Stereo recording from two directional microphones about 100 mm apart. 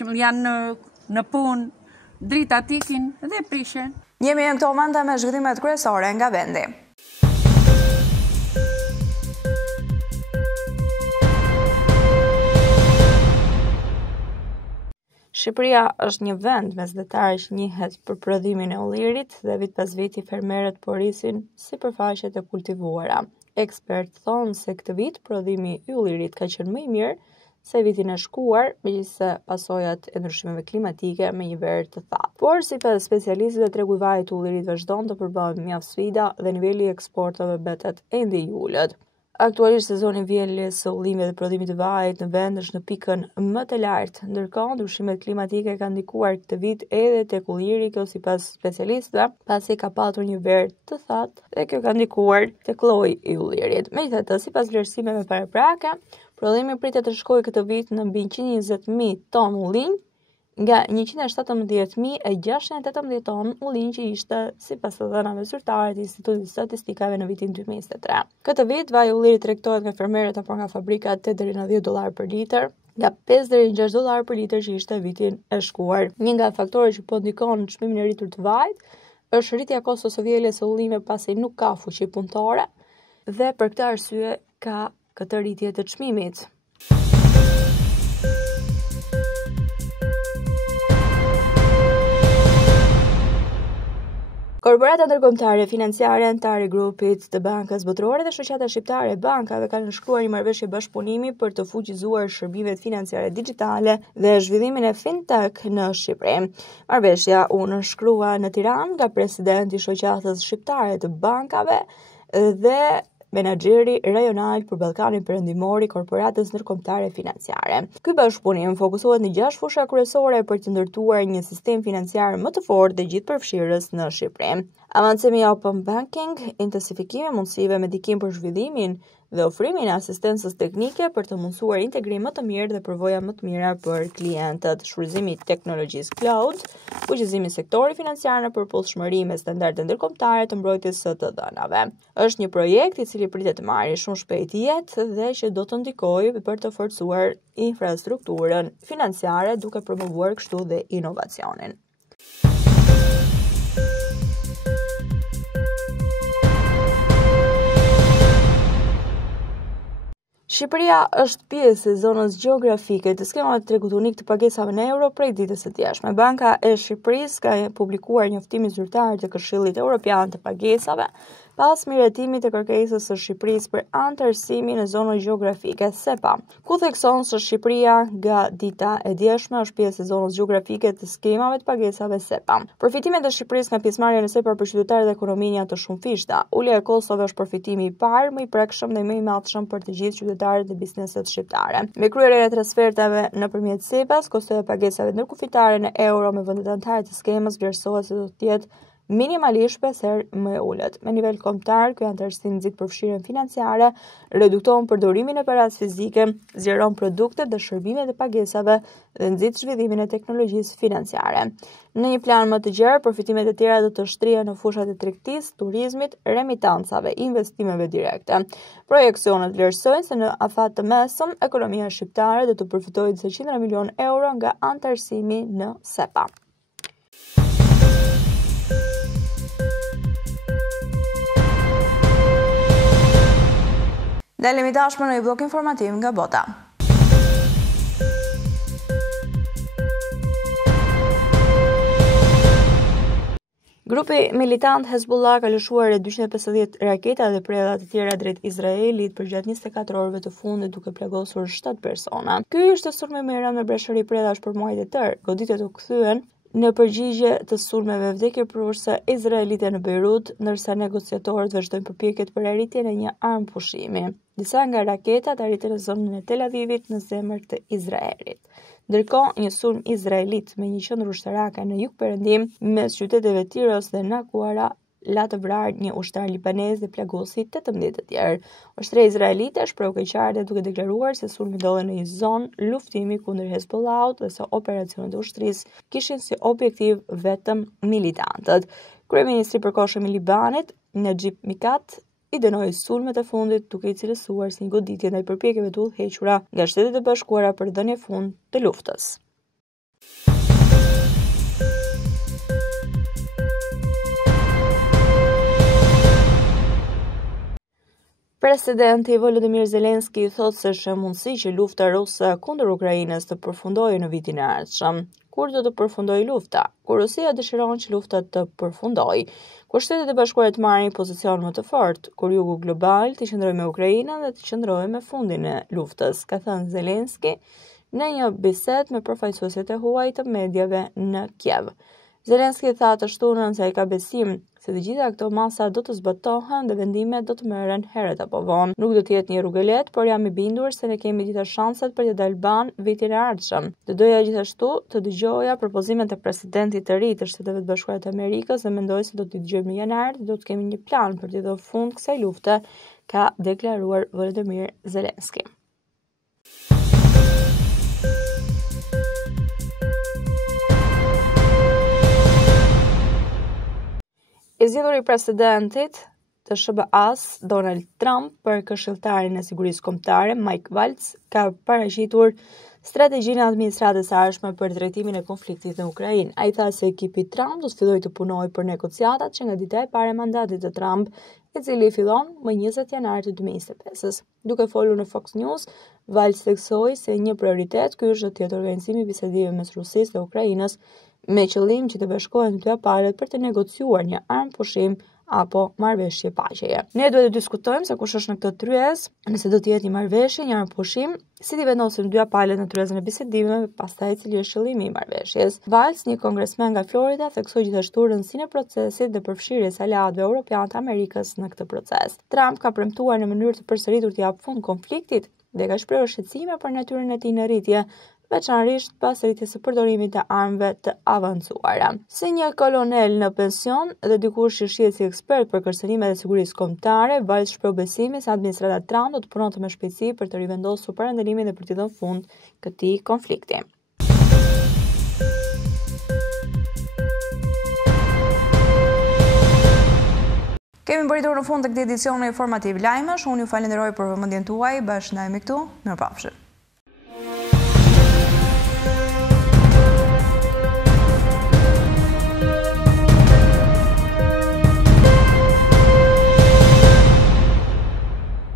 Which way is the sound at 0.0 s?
25° right (ahead or behind).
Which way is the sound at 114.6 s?
35° left (ahead or behind).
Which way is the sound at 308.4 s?
30° left (ahead or behind).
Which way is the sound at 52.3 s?
Centre (ahead or behind).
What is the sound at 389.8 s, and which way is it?
Speech, 45° left (ahead or behind).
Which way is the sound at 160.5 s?
25° left (ahead or behind).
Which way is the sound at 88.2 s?
Centre (ahead or behind).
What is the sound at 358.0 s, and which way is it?
Music, centre (ahead or behind).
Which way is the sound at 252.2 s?
35° left (ahead or behind).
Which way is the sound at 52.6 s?
25° left (ahead or behind).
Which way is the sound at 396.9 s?
25° left (ahead or behind).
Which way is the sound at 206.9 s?
25° left (ahead or behind).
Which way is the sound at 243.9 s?
30° left (ahead or behind).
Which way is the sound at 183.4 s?
35° left (ahead or behind).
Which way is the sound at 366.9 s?
25° left (ahead or behind).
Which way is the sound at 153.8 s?
Centre (ahead or behind).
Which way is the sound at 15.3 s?
20° left (ahead or behind).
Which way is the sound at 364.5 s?
25° left (ahead or behind).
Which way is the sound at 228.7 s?
Centre (ahead or behind).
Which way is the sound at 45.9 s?
30° left (ahead or behind).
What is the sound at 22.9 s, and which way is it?
Speech, 35° left (ahead or behind).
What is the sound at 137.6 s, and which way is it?
Speech, 40° left (ahead or behind).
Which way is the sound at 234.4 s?
Centre (ahead or behind).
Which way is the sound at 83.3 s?
25° left (ahead or behind).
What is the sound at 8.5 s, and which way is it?
Music, centre (ahead or behind).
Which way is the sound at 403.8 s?
45° left (ahead or behind).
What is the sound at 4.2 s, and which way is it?
A woman's voice, centre (ahead or behind).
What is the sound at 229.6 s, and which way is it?
Music, centre (ahead or behind).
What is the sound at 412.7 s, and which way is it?
Speech, 40° left (ahead or behind).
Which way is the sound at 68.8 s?
35° left (ahead or behind).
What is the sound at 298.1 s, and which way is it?
Speech, 25° left (ahead or behind).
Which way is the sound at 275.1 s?
30° left (ahead or behind).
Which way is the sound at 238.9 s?
Centre (ahead or behind).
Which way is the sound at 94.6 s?
35° left (ahead or behind).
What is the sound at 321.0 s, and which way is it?
Speech, 35° left (ahead or behind).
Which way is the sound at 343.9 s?
35° left (ahead or behind).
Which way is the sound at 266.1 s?
25° left (ahead or behind).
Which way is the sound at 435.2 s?
Centre (ahead or behind).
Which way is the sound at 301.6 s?
Centre (ahead or behind).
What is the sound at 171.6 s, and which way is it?
Speech, 25° left (ahead or behind).